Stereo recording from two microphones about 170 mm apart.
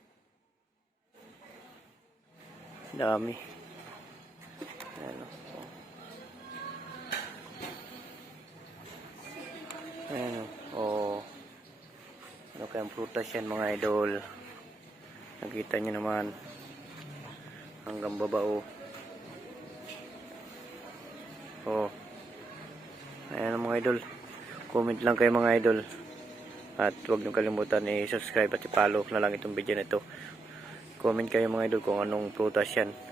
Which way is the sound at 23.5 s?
10° right (ahead or behind).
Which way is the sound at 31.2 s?
Centre (ahead or behind).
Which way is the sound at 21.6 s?
10° right (ahead or behind).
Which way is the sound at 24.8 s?
Centre (ahead or behind).